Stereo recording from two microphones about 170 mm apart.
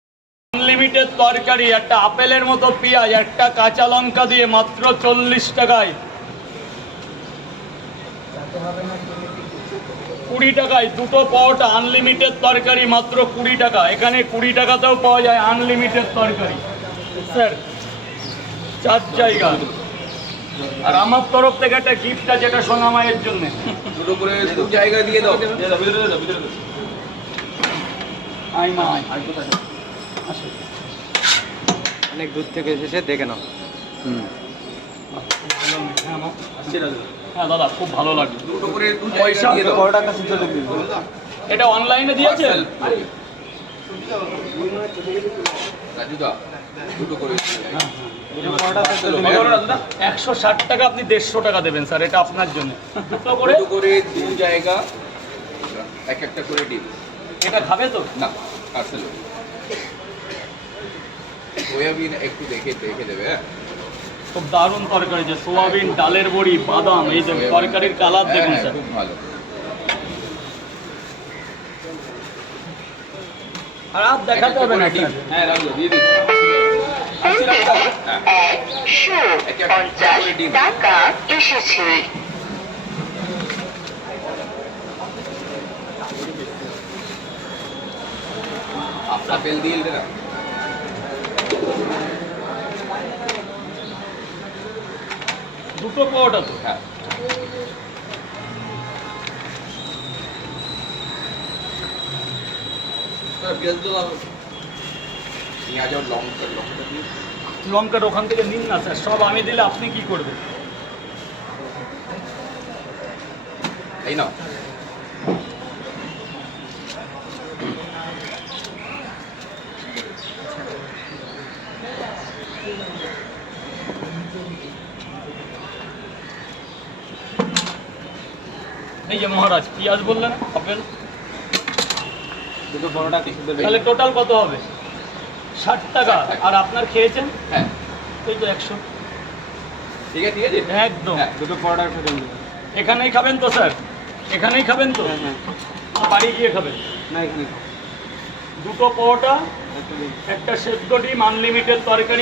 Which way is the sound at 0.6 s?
30° left (ahead or behind).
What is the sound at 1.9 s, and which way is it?
A man's voice, 25° left (ahead or behind).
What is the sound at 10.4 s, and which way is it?
A man's voice, 25° left (ahead or behind).